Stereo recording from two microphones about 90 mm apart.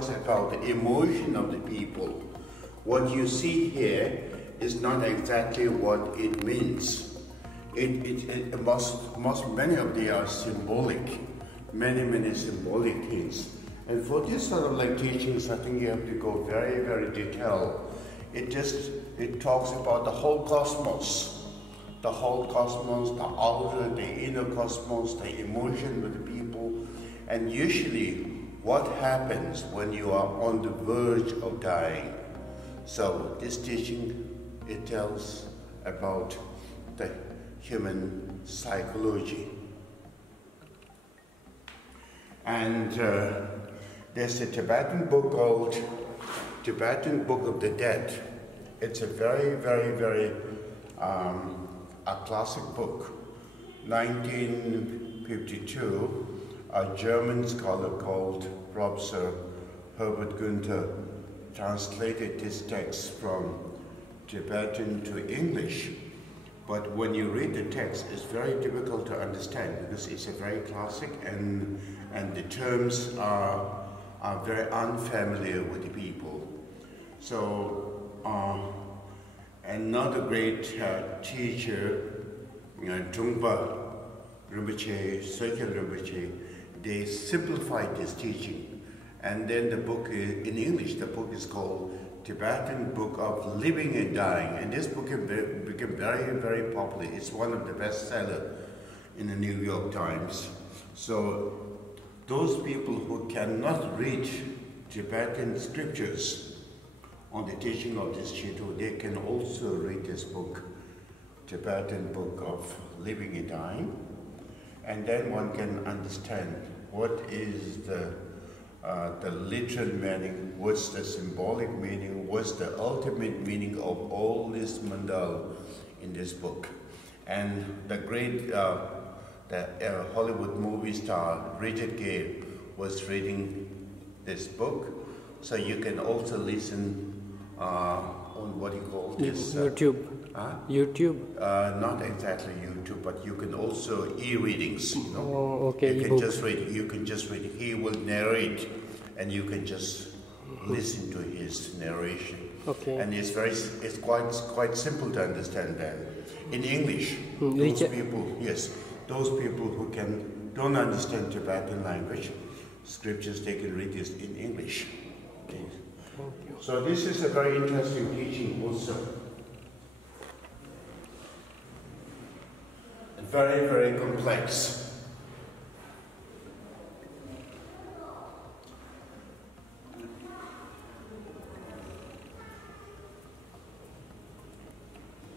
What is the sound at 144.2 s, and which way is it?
Speech, 5° left (ahead or behind).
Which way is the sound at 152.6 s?
5° left (ahead or behind).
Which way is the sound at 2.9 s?
10° left (ahead or behind).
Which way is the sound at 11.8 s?
20° left (ahead or behind).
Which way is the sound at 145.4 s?
5° right (ahead or behind).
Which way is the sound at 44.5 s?
15° left (ahead or behind).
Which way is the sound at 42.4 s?
15° right (ahead or behind).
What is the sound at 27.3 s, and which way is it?
A man's voice, 10° left (ahead or behind).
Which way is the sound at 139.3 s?
10° left (ahead or behind).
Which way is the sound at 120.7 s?
10° left (ahead or behind).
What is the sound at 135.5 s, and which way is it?
A man's voice, 10° left (ahead or behind).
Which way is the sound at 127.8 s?
5° left (ahead or behind).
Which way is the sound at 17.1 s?
10° left (ahead or behind).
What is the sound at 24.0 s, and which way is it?
A man's voice, 10° left (ahead or behind).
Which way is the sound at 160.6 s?
Centre (ahead or behind).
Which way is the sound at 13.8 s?
70° left (ahead or behind).